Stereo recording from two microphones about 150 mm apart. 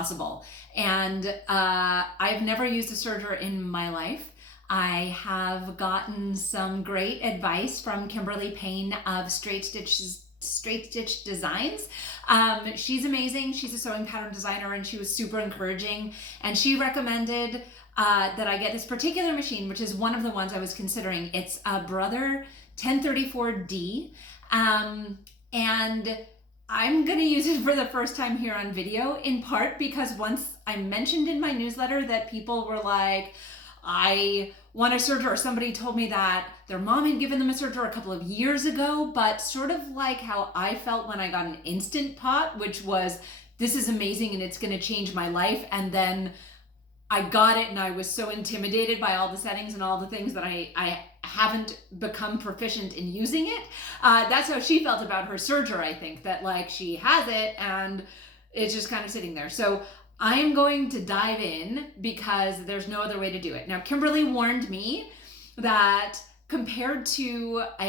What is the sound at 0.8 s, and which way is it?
A woman's voice, 15° left (ahead or behind).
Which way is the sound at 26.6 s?
15° left (ahead or behind).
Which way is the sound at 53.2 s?
15° left (ahead or behind).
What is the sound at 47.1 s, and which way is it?
A woman's voice, 15° left (ahead or behind).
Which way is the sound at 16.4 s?
15° left (ahead or behind).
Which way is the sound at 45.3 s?
15° left (ahead or behind).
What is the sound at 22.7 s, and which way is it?
A woman's voice, 15° left (ahead or behind).